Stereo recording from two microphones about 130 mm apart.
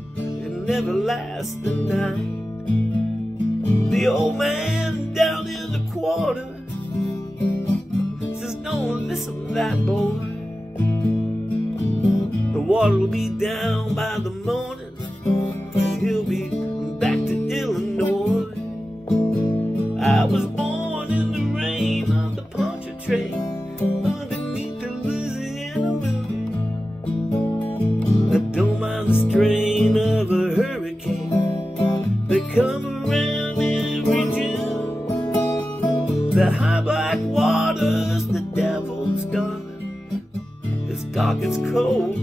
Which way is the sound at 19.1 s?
15° left (ahead or behind).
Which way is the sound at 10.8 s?
20° left (ahead or behind).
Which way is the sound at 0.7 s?
Centre (ahead or behind).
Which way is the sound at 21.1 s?
5° right (ahead or behind).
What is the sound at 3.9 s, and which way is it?
Music, centre (ahead or behind).